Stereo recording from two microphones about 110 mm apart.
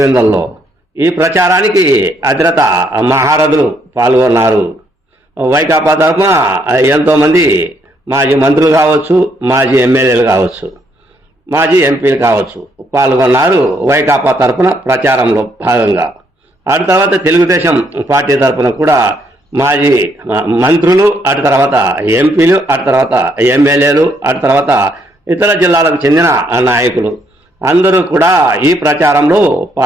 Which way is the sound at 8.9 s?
15° right (ahead or behind).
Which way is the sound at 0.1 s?
15° right (ahead or behind).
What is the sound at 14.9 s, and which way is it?
Speech, 25° right (ahead or behind).